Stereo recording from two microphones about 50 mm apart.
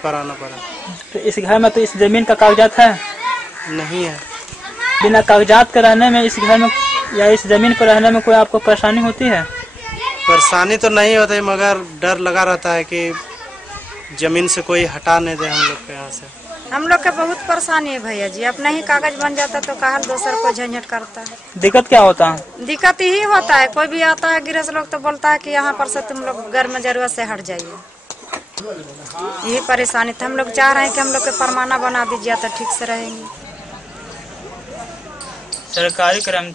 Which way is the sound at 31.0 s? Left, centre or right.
Centre.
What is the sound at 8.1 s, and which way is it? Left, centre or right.
Speech, centre.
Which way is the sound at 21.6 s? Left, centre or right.
Left.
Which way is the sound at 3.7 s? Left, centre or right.
Centre.